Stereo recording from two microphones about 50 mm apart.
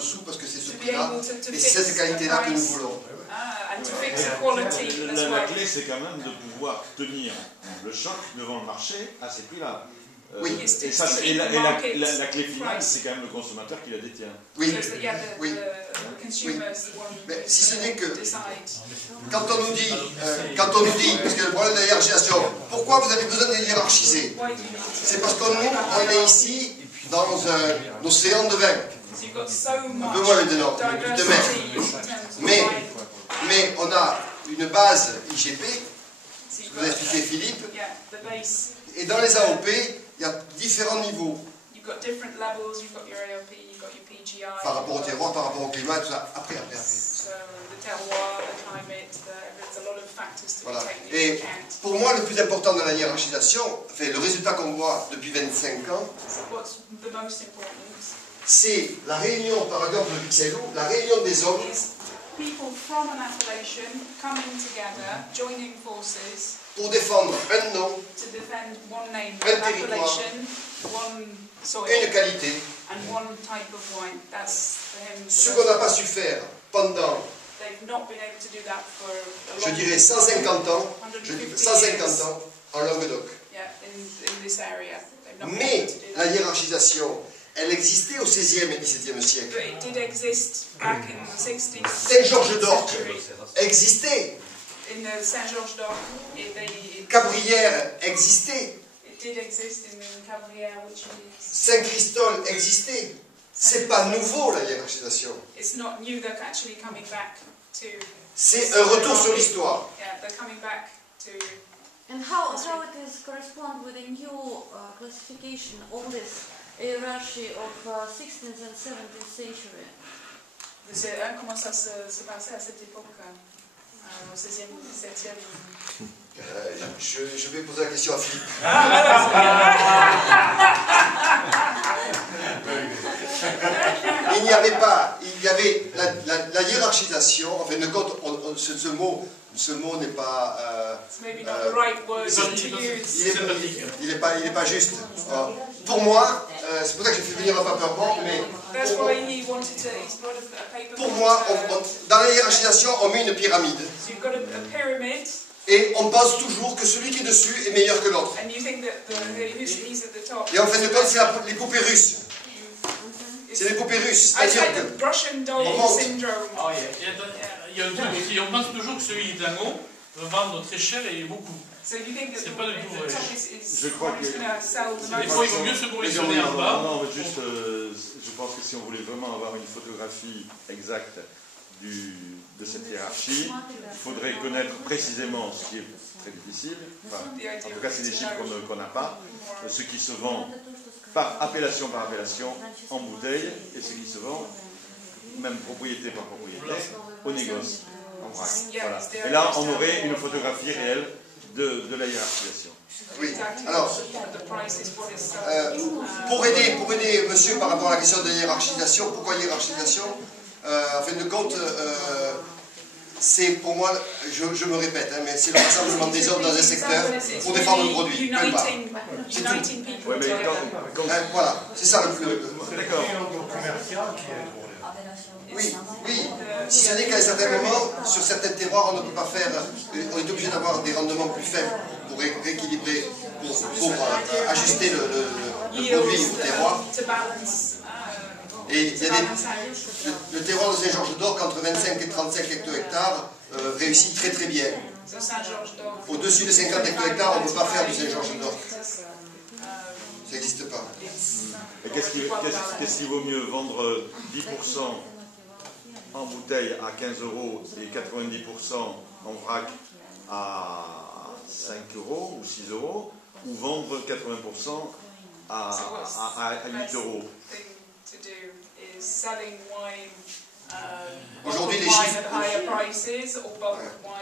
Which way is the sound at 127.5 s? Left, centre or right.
Centre.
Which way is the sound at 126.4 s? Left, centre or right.
Centre.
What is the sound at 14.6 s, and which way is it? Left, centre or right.
Speech, centre.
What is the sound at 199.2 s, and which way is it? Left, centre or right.
A man's voice, left.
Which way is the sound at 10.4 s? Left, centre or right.
Centre.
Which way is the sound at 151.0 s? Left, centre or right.
Centre.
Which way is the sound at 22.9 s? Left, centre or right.
Centre.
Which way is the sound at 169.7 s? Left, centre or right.
Centre.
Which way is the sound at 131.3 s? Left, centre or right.
Centre.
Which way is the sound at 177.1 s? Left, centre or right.
Left.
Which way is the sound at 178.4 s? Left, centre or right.
Left.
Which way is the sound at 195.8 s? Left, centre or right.
Left.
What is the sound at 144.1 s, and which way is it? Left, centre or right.
A man's voice, centre.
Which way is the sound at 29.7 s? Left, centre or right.
Centre.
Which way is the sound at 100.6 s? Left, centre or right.
Left.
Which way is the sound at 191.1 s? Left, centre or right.
Left.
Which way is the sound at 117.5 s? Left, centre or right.
Centre.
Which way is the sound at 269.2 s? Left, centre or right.
Centre.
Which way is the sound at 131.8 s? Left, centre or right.
Centre.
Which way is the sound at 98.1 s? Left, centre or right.
Centre.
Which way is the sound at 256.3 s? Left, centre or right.
Left.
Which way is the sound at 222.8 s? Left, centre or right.
Left.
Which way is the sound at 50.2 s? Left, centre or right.
Centre.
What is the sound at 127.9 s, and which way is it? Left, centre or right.
A man's voice, centre.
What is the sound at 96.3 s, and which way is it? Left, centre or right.
Speech, centre.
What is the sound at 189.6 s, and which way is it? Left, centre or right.
A man's voice, left.